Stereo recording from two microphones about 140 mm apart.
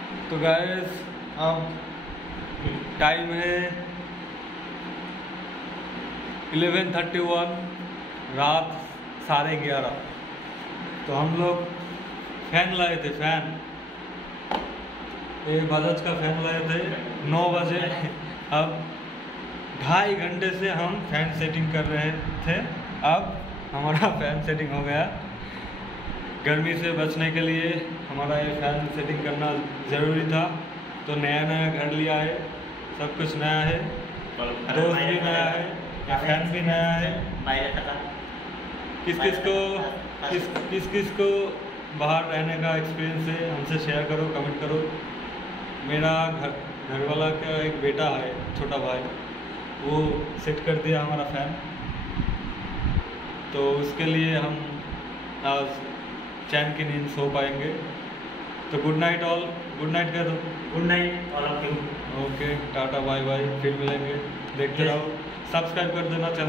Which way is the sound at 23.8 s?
10° right (ahead or behind).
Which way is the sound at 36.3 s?
5° left (ahead or behind).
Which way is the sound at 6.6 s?
10° right (ahead or behind).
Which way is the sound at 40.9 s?
Centre (ahead or behind).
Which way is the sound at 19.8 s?
Centre (ahead or behind).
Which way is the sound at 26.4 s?
5° right (ahead or behind).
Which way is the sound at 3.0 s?
10° right (ahead or behind).